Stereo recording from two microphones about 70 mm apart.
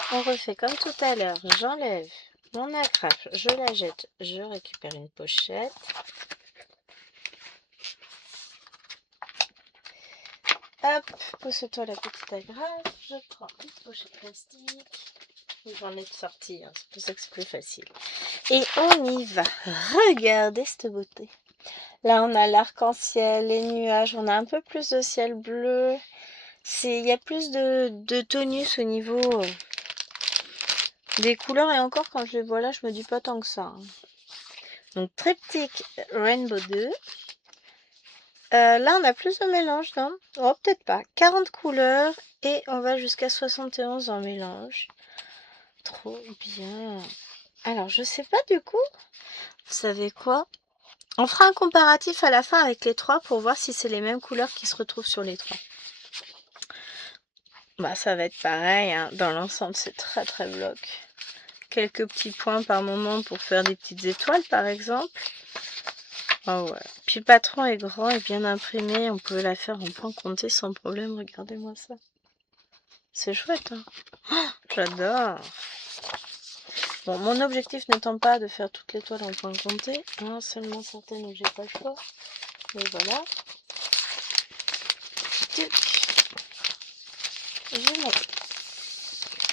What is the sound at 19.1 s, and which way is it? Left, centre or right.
Speech, left.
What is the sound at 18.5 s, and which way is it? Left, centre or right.
Speech, left.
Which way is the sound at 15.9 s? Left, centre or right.
Left.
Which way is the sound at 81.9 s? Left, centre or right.
Left.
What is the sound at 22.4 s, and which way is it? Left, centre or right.
Speech, left.